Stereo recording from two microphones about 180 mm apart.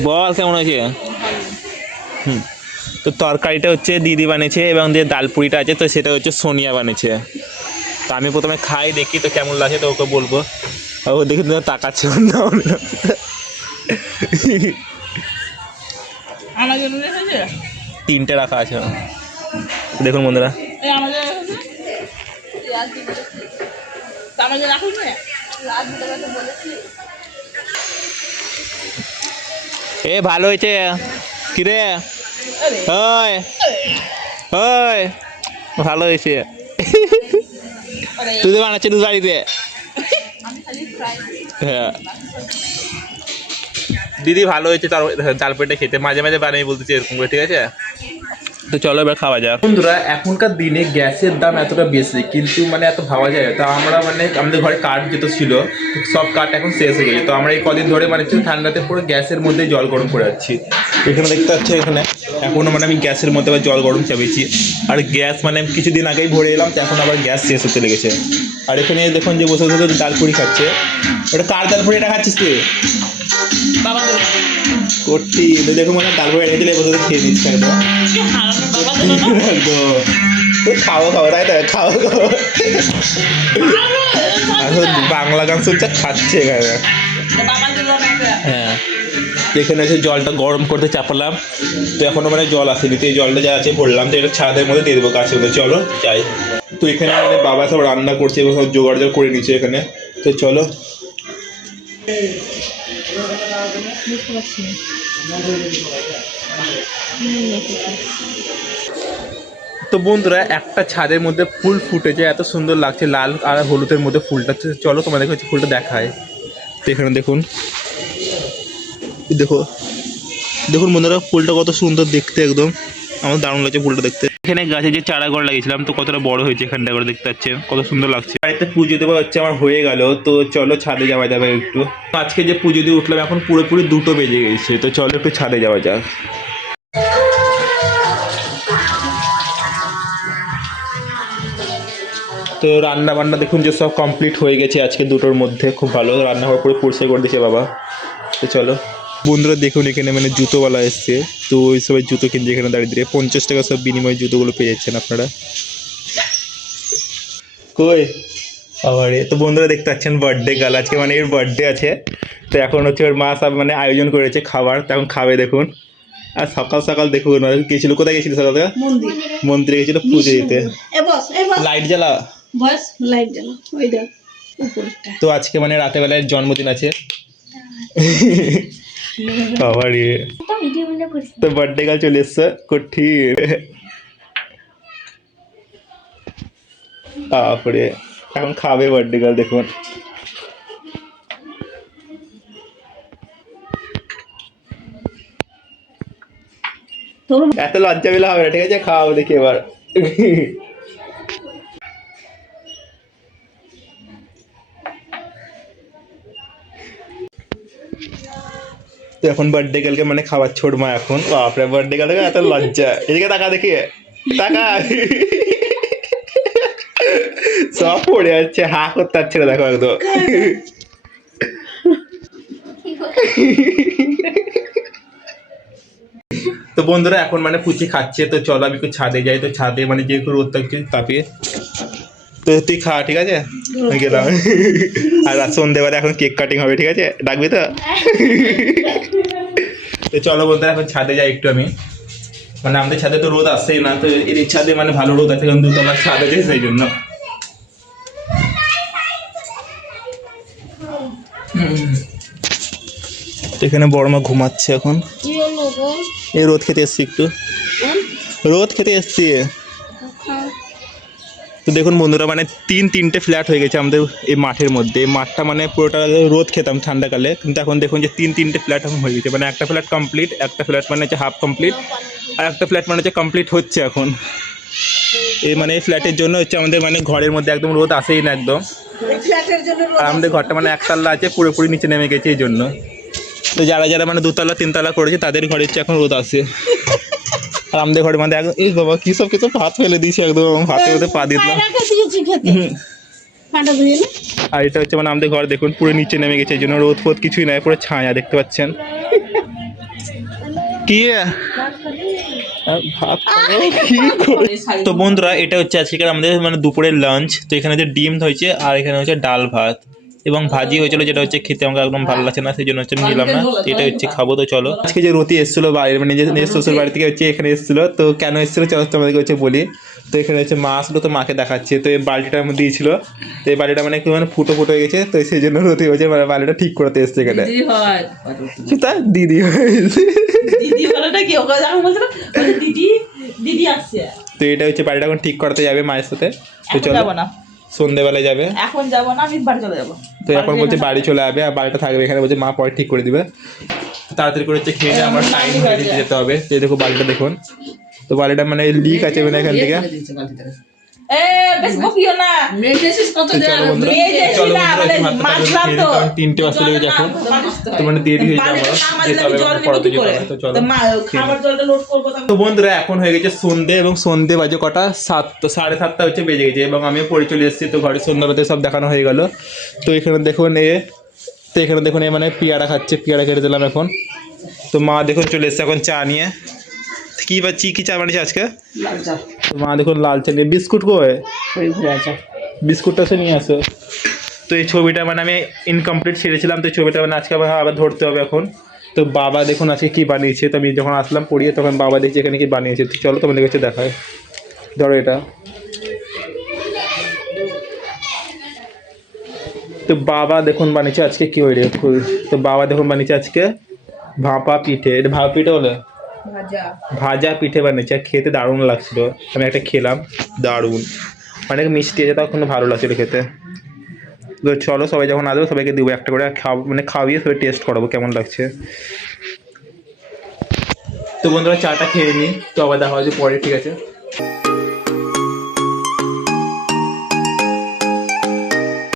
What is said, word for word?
বল কেমন আছে? হুম, তো তরকারিটা হচ্ছে দিদি বানিয়েছে এবং যে ডাল পুরিটা আছে তো সেটা হচ্ছে সোনিয়া বানিয়েছে। তো আমি প্রথমে খাই, দেখি তো কেমন লাগে, তো ওকে বলবো। ও দেখি তো তাকাচ্ছে না। তিনটে রাখা আছে, দেখুন বন্ধুরা। এ ভালো হয়েছে কিরে? ওই ওই ভালো হয়েছে। তুই তো বানাচ্ছি তুই বাড়িতে? হ্যাঁ দিদি ভালো হয়েছে, তার ডাল পুরিটা খেতে মাঝে মাঝে বানিয়ে বলতেছি এরকম করে, ঠিক আছে? তো চলো এবার খাওয়া যাক। বন্ধুরা এখনকার দিনে গ্যাসের দাম এতটা বেশি, কিন্তু মানে এত ভাবা যায়। তা আমরা মানে আমাদের ঘরে কাঠ যেটা ছিল সব কাঠ এখন শেষ হয়ে গেছে। তো আমরা এই কদিন ধরে মানে ঠান্ডাতে পুরো গ্যাসের মধ্যে জল গরম করে যাচ্ছি। এখানে দেখতে পাচ্ছি, এখানে এখনও মানে আমি গ্যাসের মধ্যে আবার জল গরম চাপিয়েছি। আর গ্যাস মানে কিছুদিন আগেই ভরে এলাম, তো এখন আবার গ্যাস শেষ হতে লেগেছে। আর এখানে দেখুন যে বসে বসে ডাল পুরি খাচ্ছে। ওটা কার ডাল পুরিটা খাচ্ছিস তুই? বাবা করছি দেখুন মানে ডাল পুরি রেখে দিলে বসে খেয়ে নিচ্ছি। খাও খাও তাই তো খাও খাও। বাংলা গান শুনছে, খাচ্ছে এখানে। হ্যাঁ এখানে এসে জলটা গরম করতে চাপালাম, তো এখনো মানে জল আসেনি। তো এই জলটা যা আছে ভরলাম, তো এটা ছাদের মধ্যে দিয়ে দেবো গাছের মধ্যে। চলো যাই। তো এখানে মানে বাবা সব রান্না করছে এবং সব জোগাড় জোগাড় করে নিচ্ছে এখানে। তো চলো। তো বন্ধুরা একটা ছাদের মধ্যে ফুল ফুটেছে, এত সুন্দর লাগছে লাল আর হলুদের মধ্যে ফুলটা। চলো তোমাদের কাছে ফুলটা দেখায়। তো এখানে দেখুন, দেখো দেখুন বন্ধুরা ফুলটা কত সুন্দর দেখতে, একদম আমার দারুণ লাগছে ফুলটা দেখতে। এখানে গাছে যে চারা ঘর লাগিয়েছিলাম তো কতটা বড় হয়েছে, এখানটা করে দেখতে পাচ্ছেন কত সুন্দর লাগছে। বাড়িতে পুজো দেওয়া হচ্ছে আমার হয়ে গেল, তো চলো ছাদে যাওয়া যাবে একটু। আজকে যে পুজো দিয়ে উঠলাম এখন পুরোপুরি দুটো বেজে গেছে, তো চলো একটু ছাদে যাওয়া যাক। তো রান্না বান্না দেখুন যে সব কমপ্লিট হয়ে গেছে আজকে দুটোর মধ্যে, খুব ভালো রান্না হওয়ার পরে পরিষ্কার করে দিয়েছে বাবা। তো চলো বন্ধুরা দেখুন এখানে মানে জুতোওয়ালা এসছে, তো ওই সবাই জুতো কিনছে এখানে দাঁড়িয়ে দিয়ে। পঞ্চাশ টাকা সব বিনিময়ে জুতোগুলো পেয়ে যাচ্ছেন আপনারা। কই আবার তো বন্ধুরা দেখতে পাচ্ছেন বার্থডে গার্ল, আজকে মানে এর বার্থডে আছে। তো এখন হচ্ছে ওর মা সব মানে আয়োজন করেছে খাবার, তখন খাবে দেখুন। আর সকাল সকাল দেখুন গেছিল, কোথায় গেছিল সকাল থেকে? মন্দিরে গেছিল পুজো দিতে। লাইট জ্বালা বস, লাইট জ্বালা ওই দাও উপরটা। তো আজকে মানে রাতে বেলায় জন্মদিন আছে আবার। তো বার্থডে গার্ল চলে এসছে কঠিন। তারপরে এখন খাবে বার্থডে গার্ল দেখুন। এত লজ্জা পেলে হবে না, ঠিক আছে? খাওয়াবো দেখি এবার। তো এখন বার্থডে গার্লকে মানে খাওয়াচ্ছে ওর মা এখন। বাপরে বার্থডে গার্লকে এত লজ্জা। এদিকে টাকা দেখি, টাকা সব পড়ে যাচ্ছে, হা করতে পারছে না দেখো একদম। তো বন্ধুরা এখন মানে পুচি খাচ্ছে, তো চলো আমি একটু ছাদে যাই। তো ছাদে মানে যে একটু রোদ থাকছে তাপিয়ে, তো তুই খা, ঠিক আছে? আমি গেলাম। আর সন্ধ্যেবেলা এখন কেক কাটিং হবে, ঠিক আছে? ডাকবি তো? তো চলো বন্ধুরা এখন ছাদে যাই একটু আমি, মানে আমাদের ছাদে তো রোদ আসছেই না, তো এর ছাদে মানে ভালো রোদ আছে কারণ দুতলার ছাদ আছে সেই জন্য। এখানে বড় মা ঘুমাচ্ছে এখন, এই রোদ খেতে এসছি, একটু রোদ খেতে এসছি। তো দেখুন বন্ধুরা মানে তিন তিনটে ফ্ল্যাট হয়ে গেছে আমাদের এই মাঠের মধ্যে। এই মাঠটা মানে পুরোটা রোদ খেতাম ঠান্ডাকালে, কিন্তু এখন দেখুন যে তিন তিনটে ফ্ল্যাট এখন হয়ে গেছে। মানে একটা ফ্ল্যাট কমপ্লিট, একটা ফ্ল্যাট মানে হচ্ছে হাফ কমপ্লিট, আর একটা ফ্ল্যাট মানে হচ্ছে কমপ্লিট হচ্ছে এখন। এই মানে এই ফ্ল্যাটের জন্য হচ্ছে আমাদের মানে ঘরের মধ্যে একদম রোদ আসেই না একদম, আর আমাদের ঘরটা মানে একতলা আছে পুরোপুরি নিচে নেমে গেছে এই জন্য। তো যারা যারা মানে দুতলা তিনতলা করেছে তাদের ঘরে হচ্ছে এখন রোদ আসে, আর আমাদের ঘরে মানে একদম এই বাবা কি সব কিছু ভাত ফেলে দিয়েছে একদম, হাতে হাতে পা দিলাম। আর এটা হচ্ছে মানে আমাদের ঘর দেখুন পুরো নিচে নেমে গেছে এই জন্য রোদ ফোদ কিছুই নাই, পুরো ছায়া দেখতে পাচ্ছেন। কি তো বন্ধুরা এটা হচ্ছে আজকে আমাদের মানে দুপুরের লাঞ্চ। তো এখানে হচ্ছে ডিম হয়েছে, আর এখানে হচ্ছে ডাল ভাত এবং ভাজি হয়েছিল, যেটা হচ্ছে খেতে আমাকে একদম ভালো লাগছে না সেই জন্য হচ্ছে নিলাম না, এটা হচ্ছে খাবো। তো চলো আজকে যে রতি এসেছিলো বাইরে মানে নিজের শ্বশুর বাড়ি থেকে হচ্ছে এখানে এসেছিলো, তো কেন এসেছিলো চলো তোমাদেরকে হচ্ছে বলি। তো এখানে হচ্ছে মা আসলো, তো মাকে দেখাচ্ছে, তো এই বালতিটা আমি দিয়েছিল, তো এই বাড়িটা মানে একটু মানে ফুটো ফুটো হয়ে গেছে, তো সেই জন্য রতি হচ্ছে মানে বাড়িটা ঠিক করতে এসছে এখানে। তা দিদি তো এটা হচ্ছে বাড়িটা এখন ঠিক করতে যাবে মায়ের সাথে। তো চলো সন্ধ্যেবেলায় যাবে, এখন যাবো না, আমি বাড়ি চলে যাবো। তো এখন বলছে বাড়ি চলে যাবে, আর বাড়িটা থাকবে এখানে, বলছে মা পরে ঠিক করে দিবে। তাড়াতাড়ি করে হচ্ছে খেয়ে আমার টাইম হয়ে যেতে হবে। তো দেখো বাড়িটা দেখুন, তো বাড়িটা মানে লিক আছে মানে এখান থেকে। তিনটে বাজতে লেগেছে এখন, তো মানে দেরি হয়ে যাবে আমার পড়াতে যেতে হবে। তো চলো তো বন্ধুরা এখন হয়ে গেছে সন্ধ্যে, এবং সন্ধ্যে বাজে কটা সাত, তো সাড়ে সাতটা হচ্ছে বেজে গেছে, এবং আমিও পড়ে চলে এসেছি। তো ঘরে সন্ধ্যাবাদে সব দেখানো হয়ে গেল। তো এখানে দেখুন এ তো এখানে দেখুন এ মানে পেয়ারা খাচ্ছে, পেয়ারা কেটে দিলাম এখন। তো মা দেখুন চলে এসছে এখন চা নিয়ে। কি বাচ্চি কি চা বানিয়েছে আজকে? তো মা দেখুন লাল চা নিয়ে, বিস্কুট কই? বিস্কুটটা সে নিয়ে আসো। তো এই ছবিটা মানে আমি ইনকমপ্লিট ছেড়েছিলাম, তো ছবিটা মানে আজকে আবার আবার ধরতে হবে এখন। তো বাবা দেখুন আজকে কী বানিয়েছে, তো আমি যখন আসলাম পড়িয়ে তখন বাবা দেখছি এখানে কি বানিয়েছে। তো চলো তোমাদের কাছে দেখায়, ধরো এটা। তো বাবা দেখুন বানিয়েছে আজকে কি হয়ে ফুল। তো বাবা দেখুন বানিয়েছে আজকে ভাপা পিঠে, এটা ভাপা পিঠে বলে ভাজা পিঠে বানিয়েছে, খেতে দারুণ লাগছিল। আমি একটা খেলাম, দারুণ অনেক মিষ্টি আছে, তখন ভালো লাগছিল খেতে। তো চলো সবাই যখন আসবে সবাইকে দেবো একটা করে, খাওয়া মানে খাওয়িয়ে সবাই টেস্ট করাবো কেমন লাগছে। তো বন্ধুরা চাটা খেয়ে নিই, তো আবার দেখা হচ্ছে পরে, ঠিক আছে?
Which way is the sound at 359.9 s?
50° right (ahead or behind).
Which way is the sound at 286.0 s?
35° left (ahead or behind).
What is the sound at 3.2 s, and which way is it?
Speech, 15° right (ahead or behind).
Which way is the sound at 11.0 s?
25° right (ahead or behind).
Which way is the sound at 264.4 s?
10° left (ahead or behind).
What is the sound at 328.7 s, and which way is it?
Speech, 10° right (ahead or behind).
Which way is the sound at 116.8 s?
65° left (ahead or behind).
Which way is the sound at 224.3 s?
5° left (ahead or behind).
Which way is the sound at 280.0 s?
15° left (ahead or behind).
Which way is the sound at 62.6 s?
10° left (ahead or behind).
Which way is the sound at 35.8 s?
15° right (ahead or behind).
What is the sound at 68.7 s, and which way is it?
A man's voice, 20° left (ahead or behind).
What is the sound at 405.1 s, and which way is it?
Speech, 25° left (ahead or behind).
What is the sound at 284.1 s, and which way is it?
A man's voice, 15° left (ahead or behind).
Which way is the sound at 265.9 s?
40° left (ahead or behind).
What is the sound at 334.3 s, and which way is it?
A man's voice, 15° right (ahead or behind).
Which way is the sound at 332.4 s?
15° right (ahead or behind).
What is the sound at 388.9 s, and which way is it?
A man's voice, 35° left (ahead or behind).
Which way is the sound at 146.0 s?
40° left (ahead or behind).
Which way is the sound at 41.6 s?
25° right (ahead or behind).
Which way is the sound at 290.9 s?
10° left (ahead or behind).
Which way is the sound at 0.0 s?
30° right (ahead or behind).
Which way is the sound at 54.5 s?
5° left (ahead or behind).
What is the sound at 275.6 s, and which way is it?
Speech, 25° left (ahead or behind).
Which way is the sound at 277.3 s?
10° left (ahead or behind).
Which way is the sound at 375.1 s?
10° left (ahead or behind).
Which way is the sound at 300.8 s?
40° left (ahead or behind).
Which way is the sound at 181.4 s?
10° left (ahead or behind).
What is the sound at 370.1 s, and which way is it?
A man's voice, 20° left (ahead or behind).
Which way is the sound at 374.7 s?
5° right (ahead or behind).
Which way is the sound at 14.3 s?
30° right (ahead or behind).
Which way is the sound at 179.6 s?
15° left (ahead or behind).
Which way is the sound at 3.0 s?
30° right (ahead or behind).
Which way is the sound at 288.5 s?
40° left (ahead or behind).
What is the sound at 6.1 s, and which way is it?
Speech, 30° right (ahead or behind).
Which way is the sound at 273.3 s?
15° left (ahead or behind).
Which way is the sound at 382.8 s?
25° left (ahead or behind).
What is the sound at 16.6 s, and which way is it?
A woman's voice, 55° left (ahead or behind).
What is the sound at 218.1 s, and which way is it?
Speech, 5° right (ahead or behind).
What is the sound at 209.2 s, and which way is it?
Speech, 15° right (ahead or behind).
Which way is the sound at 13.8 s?
10° right (ahead or behind).